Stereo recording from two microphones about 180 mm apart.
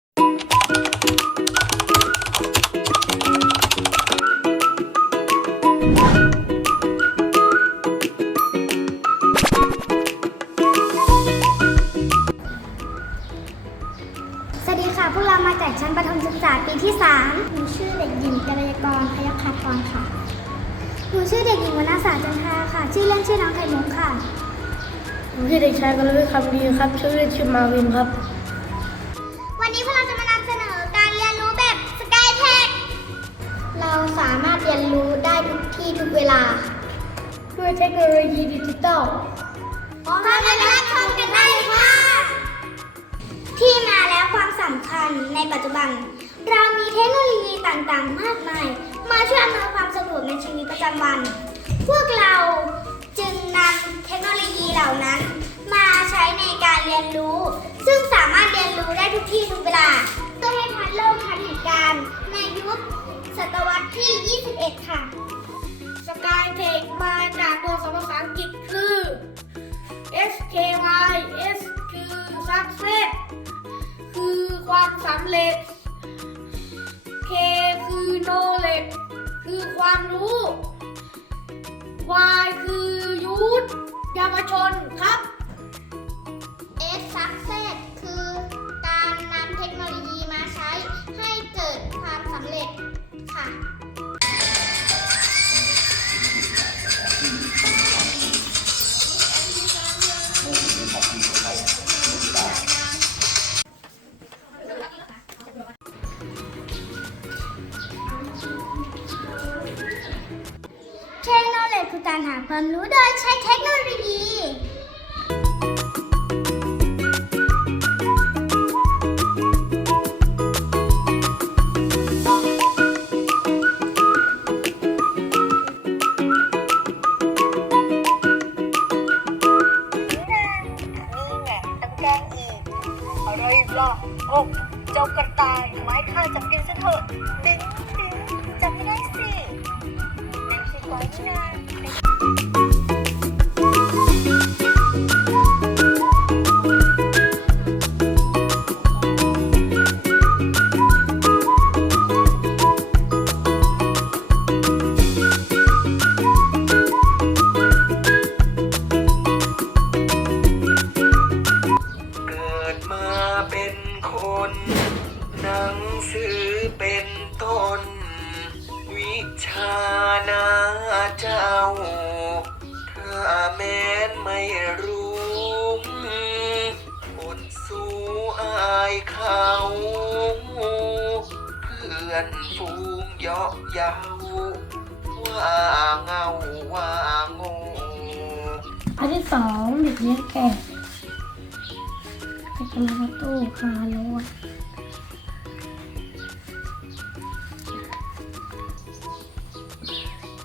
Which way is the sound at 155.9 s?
Centre (ahead or behind).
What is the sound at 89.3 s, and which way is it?
Music, 20° right (ahead or behind).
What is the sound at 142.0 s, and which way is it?
Music, centre (ahead or behind).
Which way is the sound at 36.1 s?
20° right (ahead or behind).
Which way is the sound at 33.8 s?
20° right (ahead or behind).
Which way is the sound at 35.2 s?
20° right (ahead or behind).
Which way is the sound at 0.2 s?
Centre (ahead or behind).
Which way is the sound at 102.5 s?
20° right (ahead or behind).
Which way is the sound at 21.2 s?
15° right (ahead or behind).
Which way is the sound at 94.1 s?
10° right (ahead or behind).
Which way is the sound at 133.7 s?
20° right (ahead or behind).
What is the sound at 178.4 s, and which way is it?
Music, centre (ahead or behind).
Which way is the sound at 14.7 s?
15° right (ahead or behind).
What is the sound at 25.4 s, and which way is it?
A woman's voice, 10° left (ahead or behind).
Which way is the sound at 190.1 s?
Centre (ahead or behind).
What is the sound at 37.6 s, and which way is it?
A woman's voice, 15° left (ahead or behind).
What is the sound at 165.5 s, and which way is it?
Music, centre (ahead or behind).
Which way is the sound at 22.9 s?
15° right (ahead or behind).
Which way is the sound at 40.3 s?
5° right (ahead or behind).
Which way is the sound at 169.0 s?
Centre (ahead or behind).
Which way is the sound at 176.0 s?
Centre (ahead or behind).